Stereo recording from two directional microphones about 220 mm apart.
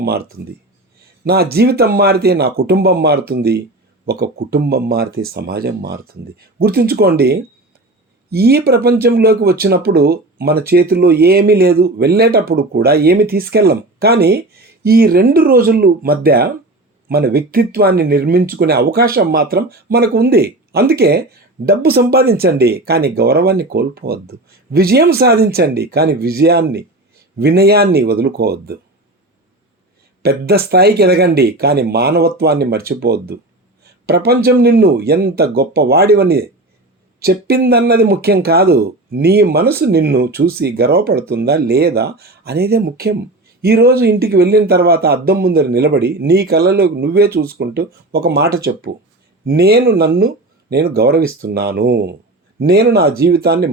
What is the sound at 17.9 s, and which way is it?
Speech, 45° right (ahead or behind).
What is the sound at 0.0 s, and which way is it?
Speech, 45° right (ahead or behind).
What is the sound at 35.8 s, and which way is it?
Speech, 45° right (ahead or behind).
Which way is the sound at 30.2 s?
45° right (ahead or behind).